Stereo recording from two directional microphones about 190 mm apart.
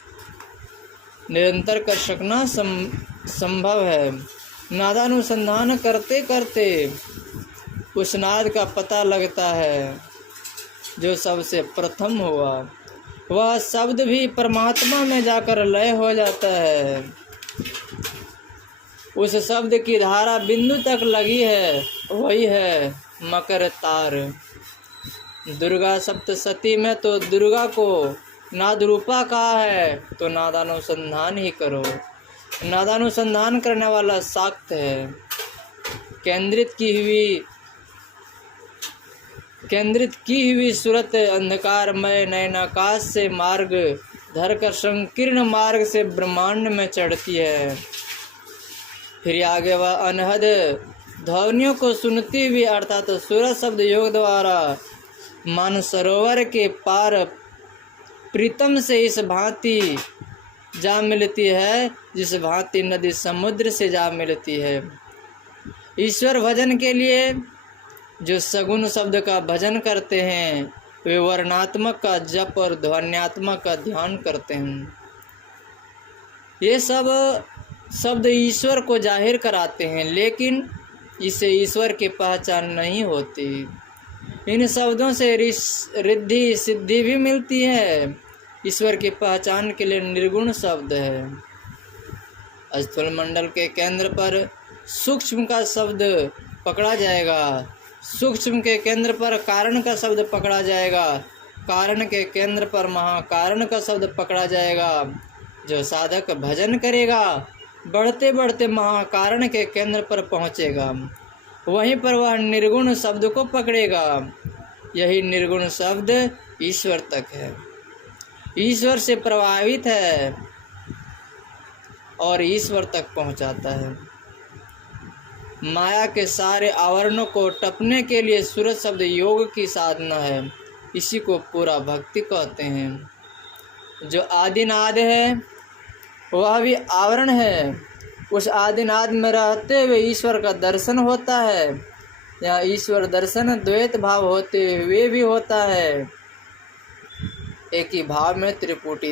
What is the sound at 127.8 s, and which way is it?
Speech, 45° left (ahead or behind).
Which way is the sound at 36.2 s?
35° left (ahead or behind).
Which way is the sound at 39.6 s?
35° left (ahead or behind).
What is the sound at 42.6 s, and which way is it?
Speech, 35° left (ahead or behind).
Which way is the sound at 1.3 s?
35° left (ahead or behind).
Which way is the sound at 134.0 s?
45° left (ahead or behind).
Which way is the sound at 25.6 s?
35° left (ahead or behind).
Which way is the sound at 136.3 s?
25° left (ahead or behind).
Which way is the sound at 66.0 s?
40° left (ahead or behind).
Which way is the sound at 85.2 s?
45° left (ahead or behind).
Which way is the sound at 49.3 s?
40° left (ahead or behind).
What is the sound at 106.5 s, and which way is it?
Speech, 45° left (ahead or behind).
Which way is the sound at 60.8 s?
40° left (ahead or behind).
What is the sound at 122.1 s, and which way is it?
Speech, 45° left (ahead or behind).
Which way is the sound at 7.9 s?
35° left (ahead or behind).